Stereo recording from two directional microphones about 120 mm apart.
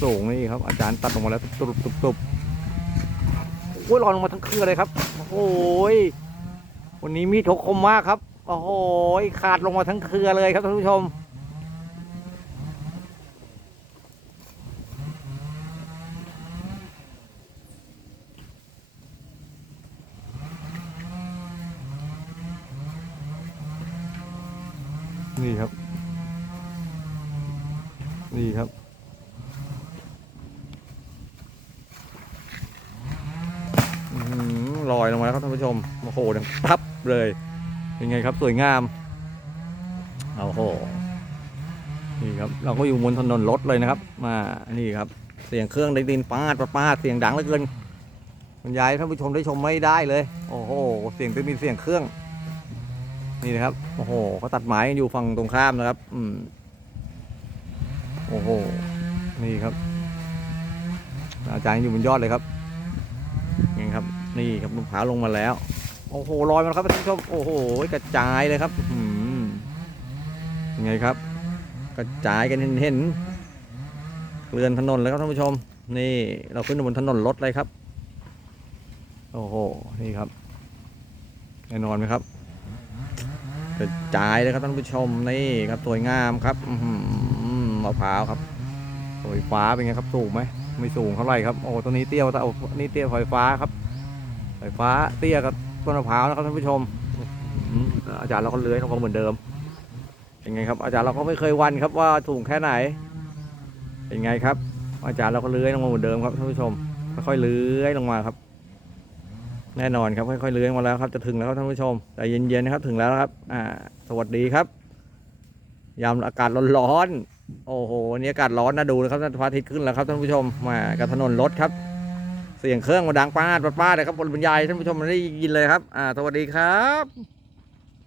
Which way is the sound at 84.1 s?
Centre (ahead or behind).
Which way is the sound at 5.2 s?
Centre (ahead or behind).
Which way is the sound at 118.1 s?
Centre (ahead or behind).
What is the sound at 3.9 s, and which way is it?
Speech, 15° right (ahead or behind).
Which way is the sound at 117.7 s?
10° left (ahead or behind).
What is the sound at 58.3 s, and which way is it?
Speech, 20° right (ahead or behind).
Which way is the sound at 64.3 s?
Centre (ahead or behind).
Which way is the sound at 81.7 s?
5° right (ahead or behind).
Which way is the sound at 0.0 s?
10° right (ahead or behind).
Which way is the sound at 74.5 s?
Centre (ahead or behind).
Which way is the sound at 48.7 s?
25° right (ahead or behind).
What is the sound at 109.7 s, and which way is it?
Speech, 5° right (ahead or behind).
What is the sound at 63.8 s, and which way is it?
Sheep, centre (ahead or behind).